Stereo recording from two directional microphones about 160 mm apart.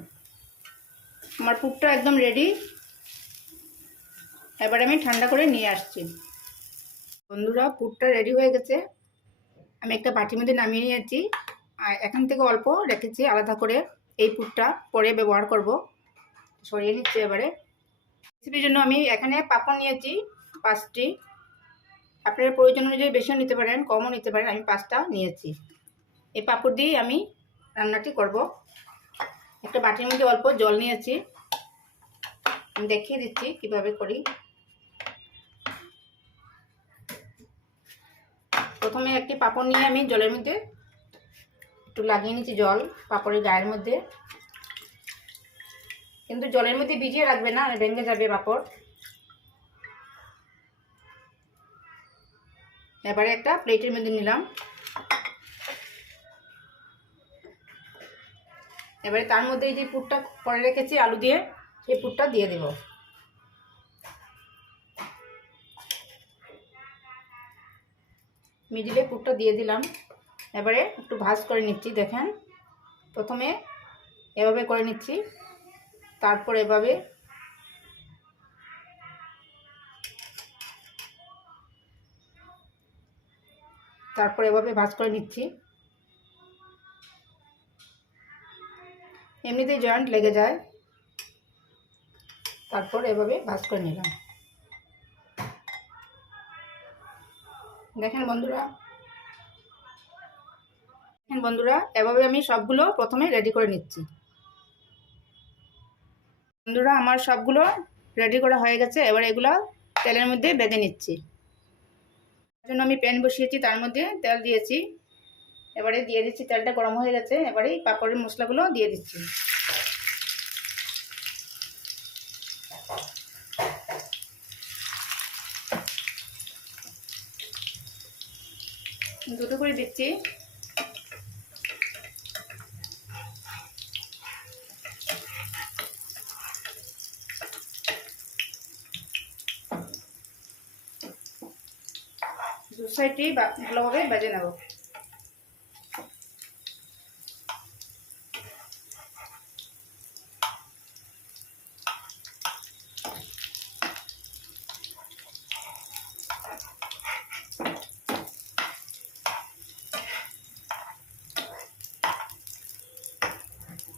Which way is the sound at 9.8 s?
55° left (ahead or behind).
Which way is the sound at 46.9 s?
20° left (ahead or behind).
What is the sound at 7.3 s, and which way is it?
A woman's voice, 55° left (ahead or behind).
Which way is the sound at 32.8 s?
40° left (ahead or behind).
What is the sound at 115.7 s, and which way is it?
A woman's voice, 45° left (ahead or behind).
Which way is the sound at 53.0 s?
45° left (ahead or behind).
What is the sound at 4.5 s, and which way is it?
A woman's voice, 50° left (ahead or behind).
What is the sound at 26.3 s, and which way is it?
Speech, 45° left (ahead or behind).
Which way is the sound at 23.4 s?
40° left (ahead or behind).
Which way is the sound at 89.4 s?
40° left (ahead or behind).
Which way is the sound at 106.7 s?
55° left (ahead or behind).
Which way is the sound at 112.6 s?
55° left (ahead or behind).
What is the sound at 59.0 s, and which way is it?
A woman's voice, 40° left (ahead or behind).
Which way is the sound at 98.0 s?
30° left (ahead or behind).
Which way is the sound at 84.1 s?
40° left (ahead or behind).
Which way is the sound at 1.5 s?
45° left (ahead or behind).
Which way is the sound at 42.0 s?
25° left (ahead or behind).